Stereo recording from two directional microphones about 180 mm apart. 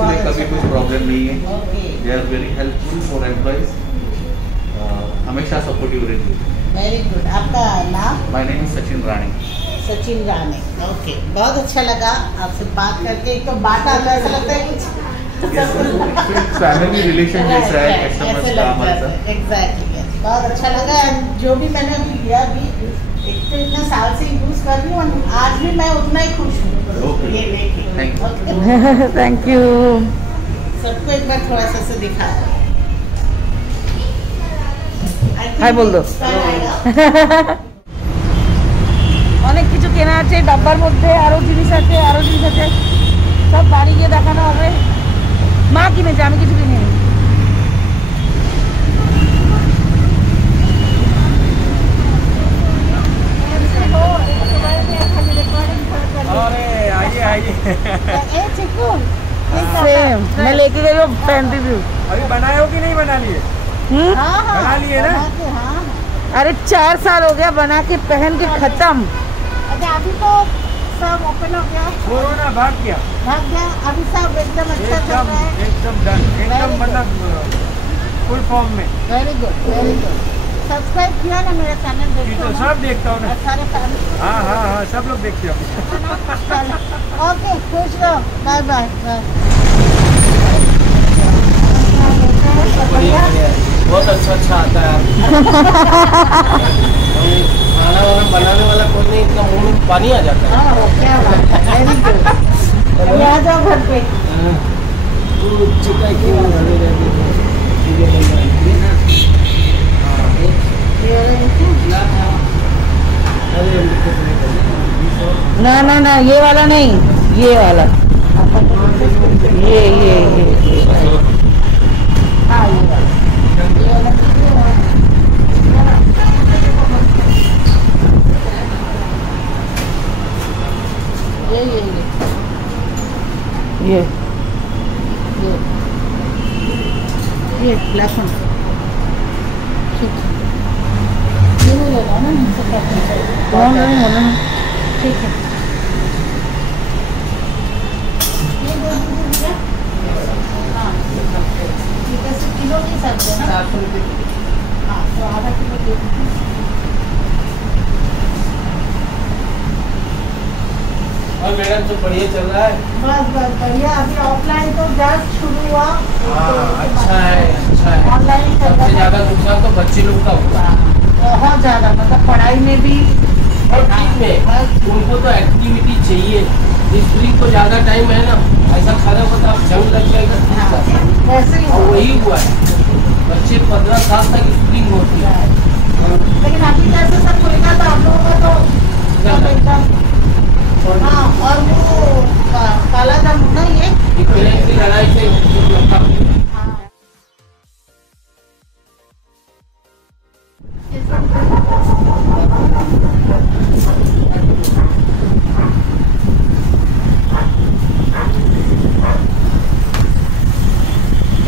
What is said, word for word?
कभी कोई प्रॉब्लम नहीं है. They are very helpful for employees. हमेशा सपोर्टिव रहती है. Very good. आपका नाम? My name is Sachin Rane. Sachin Rane. Okay, बहुत अच्छा लगा आपसे बात करके. एक तो बाटा ऐसा लगता है कुछ फैमिली रिलेशन जैसा है कस्टमर्स का हमारा. एग्जैक्टली, बहुत अच्छा लगा. एंड जो भी मैंने अभी लिया भी, एक तो इतना साल से यूज कर रही हूँ, आज भी मैं उतना ही खुश हूँ ये लेके. Thank you. सबको एक बार थोड़ा सा से दिखा. हाय बोल दो. অনেক কিছু কেনা আছে ডাব্বার মধ্যে, আরো জিনিস আছে, আরো জিনিস আছে, সব বাড়ি গিয়ে দেখানো হবে. মা কিনেছে, আমি কিছু কিনিনি. मैं लेके गई हूँ पहनती थी. अभी बनाए हो कि नहीं बना लिए? हाँ हाँ बना लिए ना. हाँ. अरे चार साल हो गया बना के पहन के खत्म. अभी तो सब ओपन हो गया. कोरोना भाग गया भाग गया अभी सब एकदम अच्छा चल रहा है. एकदम डन, एकदम मतलब फुल फॉर्म में. Very good, very good. Subscribe किया ना मेरा चैनल? देखो तो सब देखता हूँ ना. सारे फैमिली. हाँ हाँ हाँ सब लोग देखते हैं. ओके, खुश रहो. Bye bye bye. बहुत अच्छा अच्छा आता है. खाना वाला बनाने वाला कोई नहीं, इतना मुंह में पानी आ जाता है. क्या बात है. Very good. आ जाओ घर पे. चिकन क्यों बने रहते हैं. ना ना ना ये वाला नहीं, ये वाला. ये ये ये हाँ ये वाला. ये ये ये ये ये लहसुन. ये नहीं लेना ना, कौन नहीं होना. ठीक है. किलो के हिसाब से ना सात सौ रुपये. हाँ तो आधा किलो दे दीजिए. और मैडम तो बढ़िया चल रहा है. बस बस बढ़िया. अभी ऑफलाइन तो जस्ट शुरू हुआ. अच्छा है अच्छा है. ऑनलाइन सबसे ज़्यादा नुकसान तो बच्चे लोग का होगा. बहुत ज़्यादा, मतलब पढ़ाई में भी हर चीज़ में. उनको तो एक्टिविटी चाहिए. स्त्री को ज़्यादा टाइम है ना, ऐसा खाना होता आप जंग लग जाएगा. वैसे ही वही हुआ है. बच्चे पंद्रह साल तक स्त्री होती है. लेकिन अभी जैसे सब खुलेगा तो आप लोगों का तो एकदम. हाँ और वो काला जामुन ना, ये लड़ाई से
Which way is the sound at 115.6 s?
25° right (ahead or behind).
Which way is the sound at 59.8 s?
20° right (ahead or behind).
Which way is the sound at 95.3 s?
20° right (ahead or behind).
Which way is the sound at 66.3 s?
20° right (ahead or behind).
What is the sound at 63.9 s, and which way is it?
Speech, 15° right (ahead or behind).